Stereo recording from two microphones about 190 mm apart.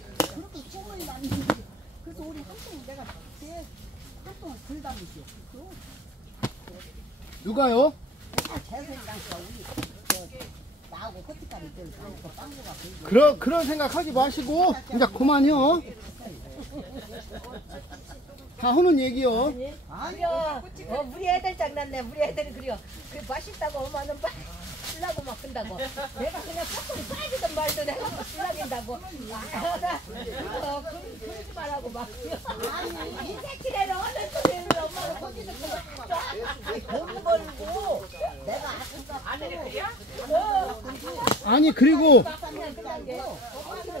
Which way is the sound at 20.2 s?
5° left (ahead or behind).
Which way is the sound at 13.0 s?
5° left (ahead or behind).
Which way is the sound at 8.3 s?
10° left (ahead or behind).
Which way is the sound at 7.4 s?
20° left (ahead or behind).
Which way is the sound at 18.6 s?
50° left (ahead or behind).